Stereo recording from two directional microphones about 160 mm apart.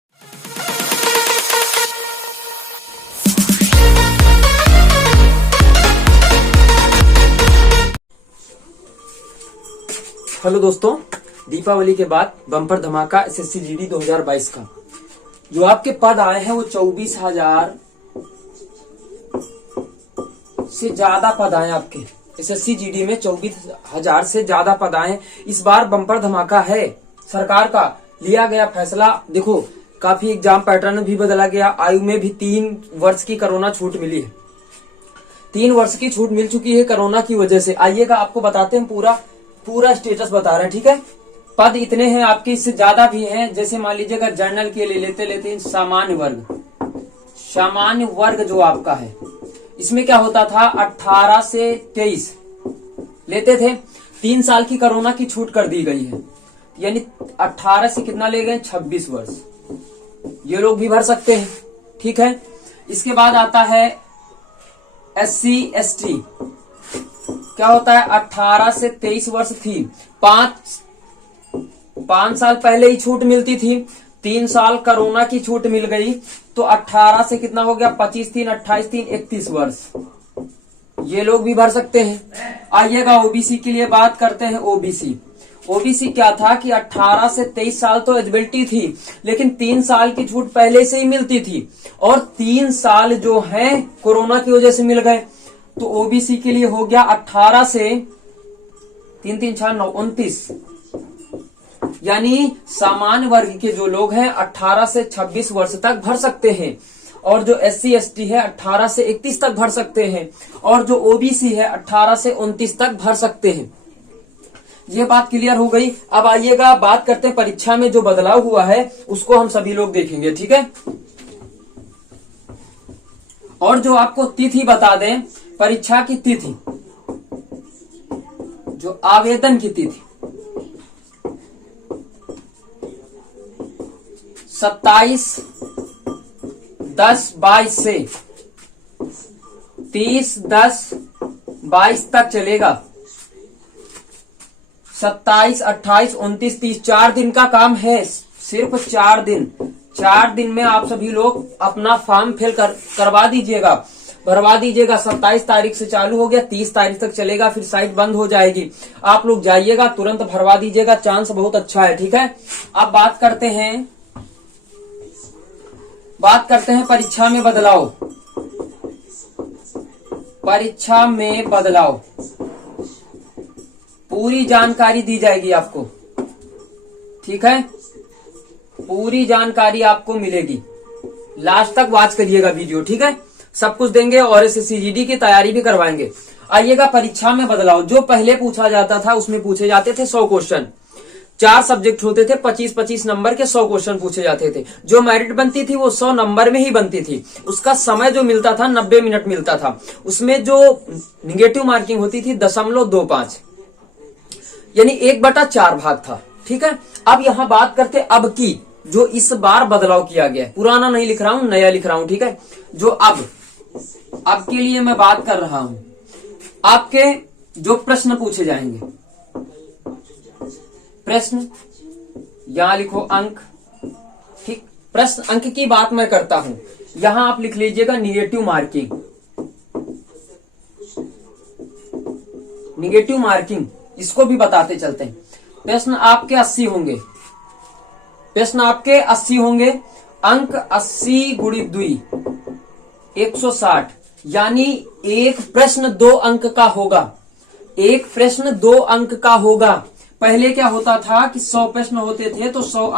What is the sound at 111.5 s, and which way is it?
Speech, 25° right (ahead or behind).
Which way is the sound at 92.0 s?
20° right (ahead or behind).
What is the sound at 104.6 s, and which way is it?
Speech, 15° right (ahead or behind).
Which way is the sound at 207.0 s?
10° right (ahead or behind).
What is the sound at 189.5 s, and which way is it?
Speech, 5° right (ahead or behind).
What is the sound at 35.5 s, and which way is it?
Speech, 35° right (ahead or behind).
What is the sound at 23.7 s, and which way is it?
Speech, 30° right (ahead or behind).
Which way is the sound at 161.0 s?
35° right (ahead or behind).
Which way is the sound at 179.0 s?
10° right (ahead or behind).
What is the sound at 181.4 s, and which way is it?
Speech, 20° right (ahead or behind).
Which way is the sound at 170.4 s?
35° right (ahead or behind).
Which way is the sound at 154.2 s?
25° right (ahead or behind).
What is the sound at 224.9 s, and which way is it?
Speech, 30° right (ahead or behind).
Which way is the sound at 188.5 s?
20° right (ahead or behind).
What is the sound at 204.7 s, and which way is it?
Speech, centre (ahead or behind).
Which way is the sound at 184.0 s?
5° right (ahead or behind).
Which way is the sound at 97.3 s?
30° right (ahead or behind).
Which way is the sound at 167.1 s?
25° right (ahead or behind).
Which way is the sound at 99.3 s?
15° right (ahead or behind).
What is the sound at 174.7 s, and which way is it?
Speech, 15° right (ahead or behind).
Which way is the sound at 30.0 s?
15° right (ahead or behind).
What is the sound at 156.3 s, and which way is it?
A man's voice, 15° right (ahead or behind).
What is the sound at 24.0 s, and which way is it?
Speech, 15° right (ahead or behind).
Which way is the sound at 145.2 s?
15° right (ahead or behind).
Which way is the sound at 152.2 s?
20° right (ahead or behind).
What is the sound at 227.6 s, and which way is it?
Speech, centre (ahead or behind).